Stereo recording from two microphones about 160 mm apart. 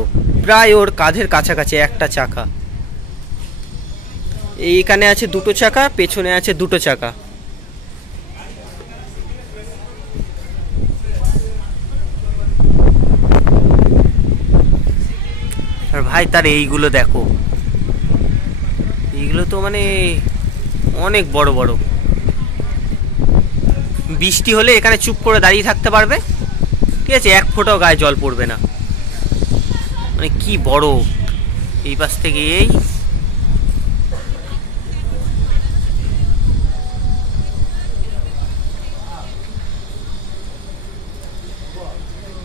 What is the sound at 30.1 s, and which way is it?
Speech, 15° left (ahead or behind).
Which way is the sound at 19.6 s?
10° left (ahead or behind).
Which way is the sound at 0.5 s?
10° left (ahead or behind).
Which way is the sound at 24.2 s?
15° left (ahead or behind).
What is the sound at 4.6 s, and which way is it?
Speech, 5° left (ahead or behind).